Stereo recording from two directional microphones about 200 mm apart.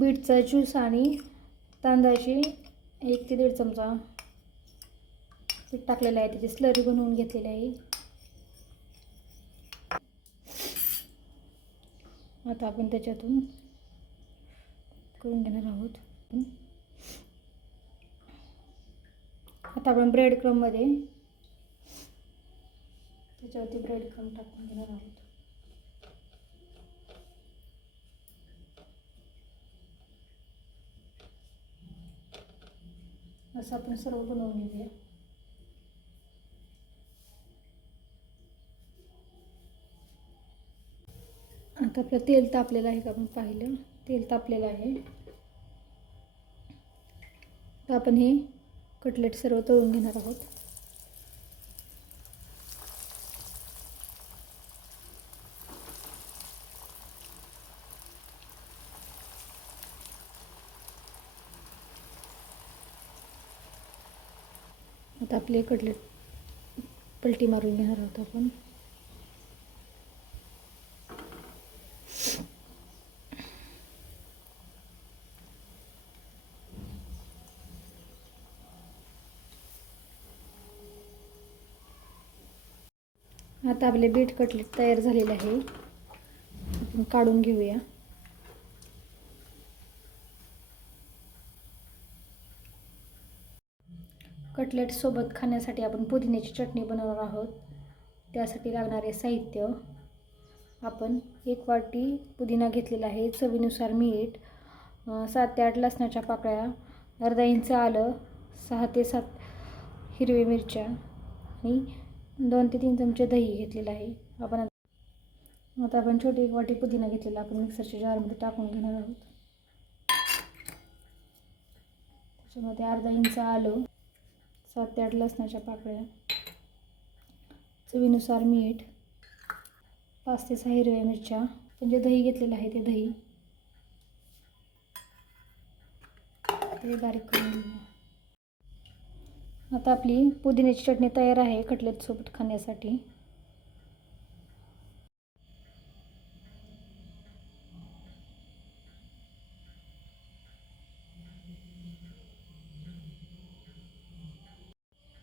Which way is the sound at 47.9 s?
40° right (ahead or behind).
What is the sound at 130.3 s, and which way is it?
A woman's voice, 35° right (ahead or behind).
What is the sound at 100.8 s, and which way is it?
A woman's voice, 10° left (ahead or behind).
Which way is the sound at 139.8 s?
30° right (ahead or behind).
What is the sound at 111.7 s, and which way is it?
A woman's voice, 5° left (ahead or behind).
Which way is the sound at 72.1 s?
35° right (ahead or behind).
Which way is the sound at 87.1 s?
40° right (ahead or behind).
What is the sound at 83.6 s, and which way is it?
Speech, 40° right (ahead or behind).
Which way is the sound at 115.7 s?
35° right (ahead or behind).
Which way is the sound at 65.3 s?
40° right (ahead or behind).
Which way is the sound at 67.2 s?
40° right (ahead or behind).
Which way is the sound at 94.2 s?
5° left (ahead or behind).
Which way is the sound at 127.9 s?
35° right (ahead or behind).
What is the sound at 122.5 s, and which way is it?
A woman's voice, 30° right (ahead or behind).